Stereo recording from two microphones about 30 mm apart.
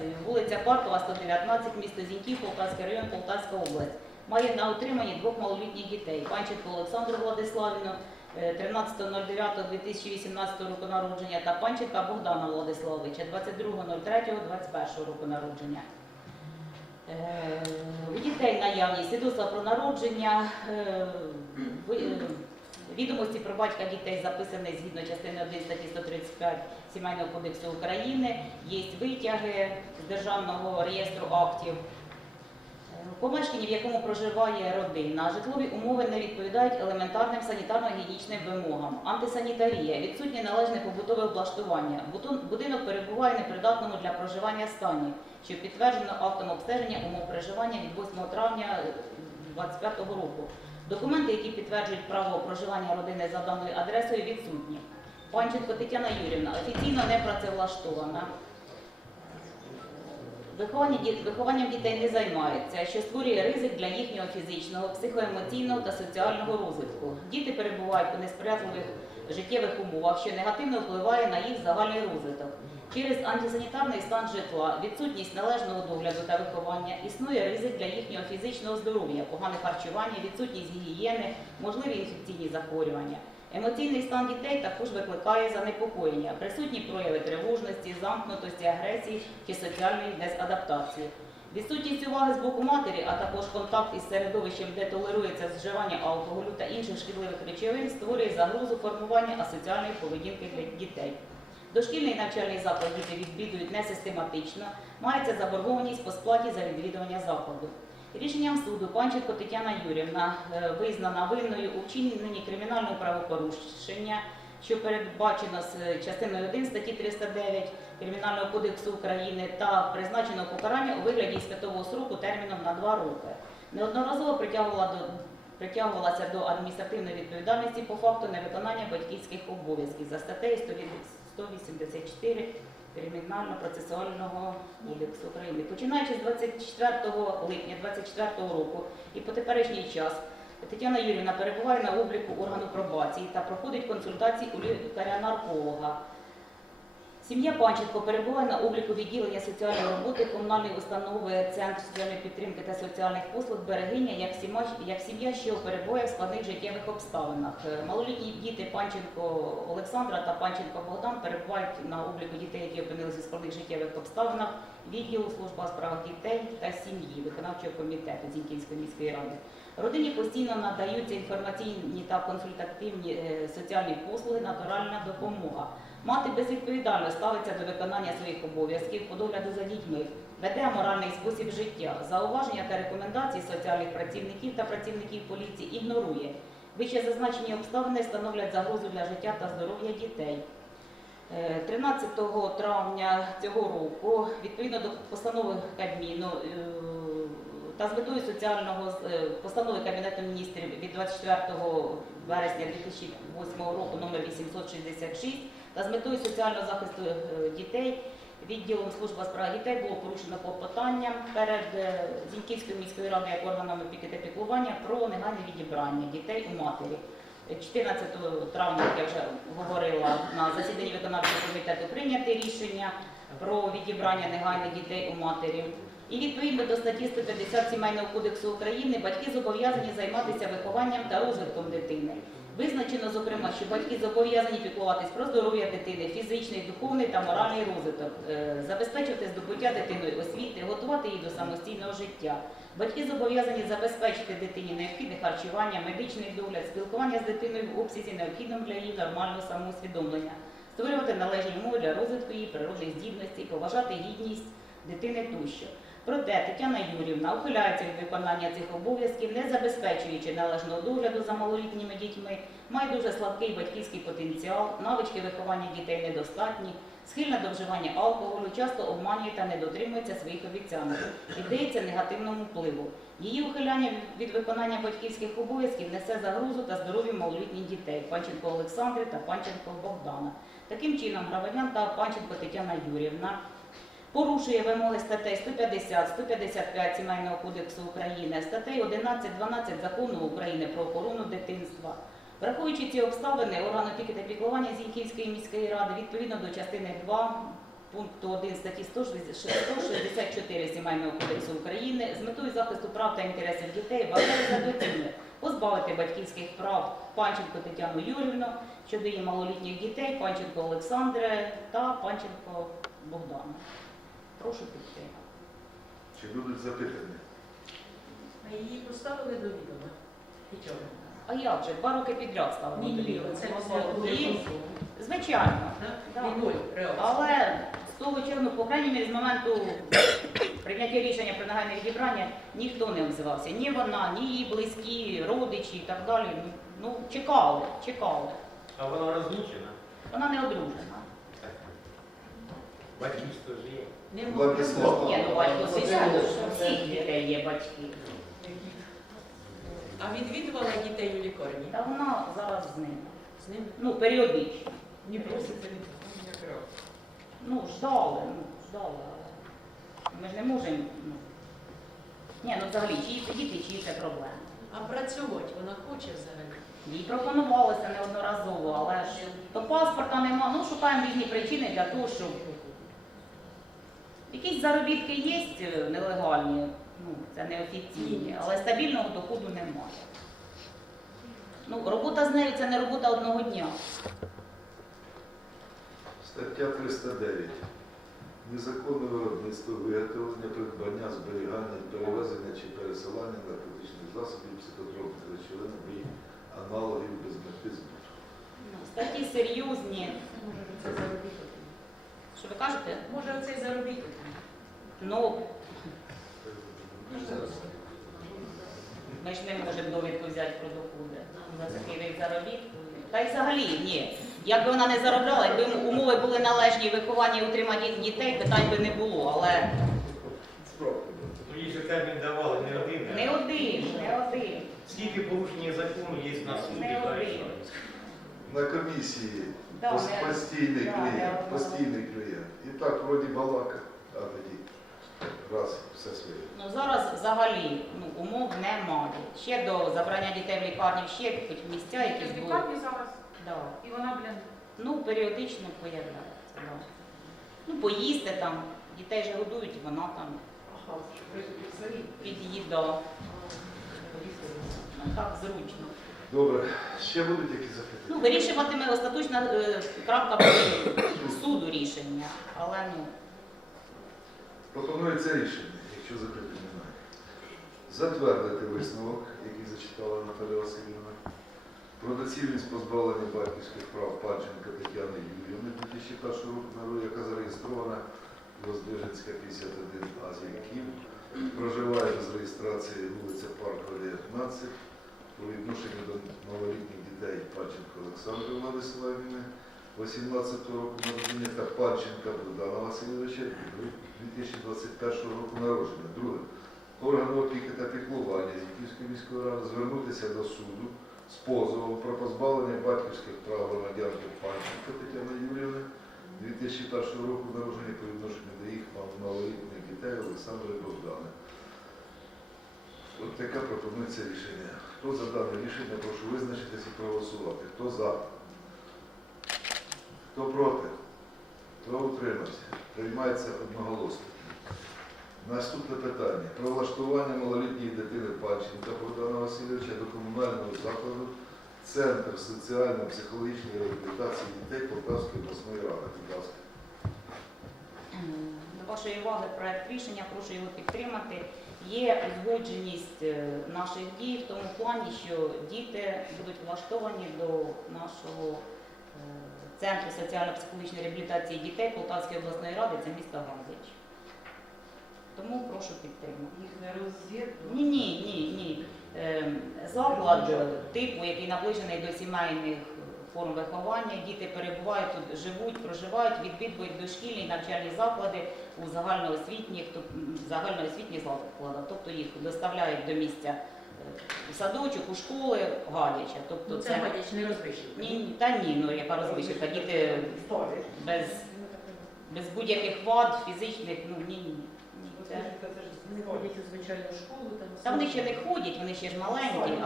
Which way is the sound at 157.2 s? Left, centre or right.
Centre.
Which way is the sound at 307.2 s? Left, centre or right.
Centre.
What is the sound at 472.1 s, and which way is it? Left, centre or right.
A man's voice, centre.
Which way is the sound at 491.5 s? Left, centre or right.
Centre.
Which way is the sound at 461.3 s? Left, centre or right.
Centre.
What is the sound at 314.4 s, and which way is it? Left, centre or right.
Speech, right.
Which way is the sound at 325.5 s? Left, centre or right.
Centre.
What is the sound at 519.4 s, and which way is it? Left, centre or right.
Camera, right.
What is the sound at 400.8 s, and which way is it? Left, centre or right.
A man's voice, centre.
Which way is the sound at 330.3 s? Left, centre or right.
Centre.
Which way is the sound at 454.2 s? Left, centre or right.
Centre.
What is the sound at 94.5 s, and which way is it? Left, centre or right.
Speech, centre.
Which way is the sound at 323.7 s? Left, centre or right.
Right.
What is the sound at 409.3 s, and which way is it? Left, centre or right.
A man's voice, centre.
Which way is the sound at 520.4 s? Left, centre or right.
Centre.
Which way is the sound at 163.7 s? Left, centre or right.
Centre.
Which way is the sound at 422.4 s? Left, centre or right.
Centre.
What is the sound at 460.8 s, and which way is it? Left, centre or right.
Speech, right.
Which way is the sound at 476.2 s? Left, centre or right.
Centre.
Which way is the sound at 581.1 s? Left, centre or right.
Centre.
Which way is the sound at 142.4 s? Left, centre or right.
Centre.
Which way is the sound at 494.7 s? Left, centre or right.
Centre.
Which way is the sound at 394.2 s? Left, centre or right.
Right.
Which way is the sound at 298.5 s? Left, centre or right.
Centre.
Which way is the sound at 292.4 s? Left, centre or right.
Centre.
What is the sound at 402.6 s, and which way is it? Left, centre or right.
Speech, centre.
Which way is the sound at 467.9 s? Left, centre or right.
Centre.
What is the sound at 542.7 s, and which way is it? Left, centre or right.
A woman's voice, centre.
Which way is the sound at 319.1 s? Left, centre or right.
Right.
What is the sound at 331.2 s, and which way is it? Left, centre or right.
A woman's voice, centre.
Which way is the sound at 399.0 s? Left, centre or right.
Centre.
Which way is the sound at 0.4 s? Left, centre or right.
Centre.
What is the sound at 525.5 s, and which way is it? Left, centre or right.
A man's voice, centre.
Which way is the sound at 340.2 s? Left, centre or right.
Centre.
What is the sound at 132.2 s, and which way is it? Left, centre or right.
A woman's voice, centre.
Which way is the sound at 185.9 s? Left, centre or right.
Centre.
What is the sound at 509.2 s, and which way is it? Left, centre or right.
A man's voice, centre.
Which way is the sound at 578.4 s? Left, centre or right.
Centre.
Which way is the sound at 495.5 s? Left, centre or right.
Centre.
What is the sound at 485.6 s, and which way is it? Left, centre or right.
A man's voice, centre.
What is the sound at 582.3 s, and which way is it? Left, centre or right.
Speech, centre.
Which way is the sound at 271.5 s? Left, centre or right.
Centre.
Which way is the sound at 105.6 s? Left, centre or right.
Centre.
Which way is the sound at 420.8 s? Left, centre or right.
Right.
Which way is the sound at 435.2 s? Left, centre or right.
Centre.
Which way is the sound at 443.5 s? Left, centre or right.
Centre.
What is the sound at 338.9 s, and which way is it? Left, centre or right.
A man's voice, centre.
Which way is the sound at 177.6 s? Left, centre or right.
Centre.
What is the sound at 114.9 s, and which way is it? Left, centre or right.
Speech, centre.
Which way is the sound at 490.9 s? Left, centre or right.
Right.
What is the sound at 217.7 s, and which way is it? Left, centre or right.
Speech, centre.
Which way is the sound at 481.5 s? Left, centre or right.
Centre.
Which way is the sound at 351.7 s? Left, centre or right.
Centre.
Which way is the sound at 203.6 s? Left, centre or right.
Centre.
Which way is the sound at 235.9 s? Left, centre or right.
Centre.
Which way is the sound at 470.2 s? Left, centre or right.
Centre.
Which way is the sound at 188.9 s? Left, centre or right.
Centre.